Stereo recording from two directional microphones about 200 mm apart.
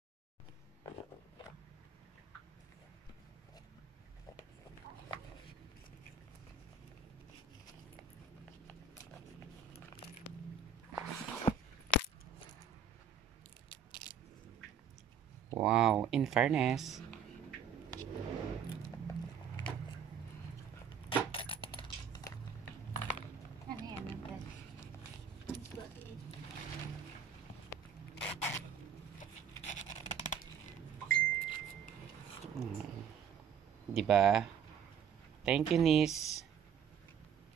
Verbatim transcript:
Wow, in fairness, ano yan natin? Hmm. Diba? Thank you, Nis.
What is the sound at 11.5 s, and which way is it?
Biting, 30° left (ahead or behind).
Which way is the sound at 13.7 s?
20° left (ahead or behind).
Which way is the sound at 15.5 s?
5° right (ahead or behind).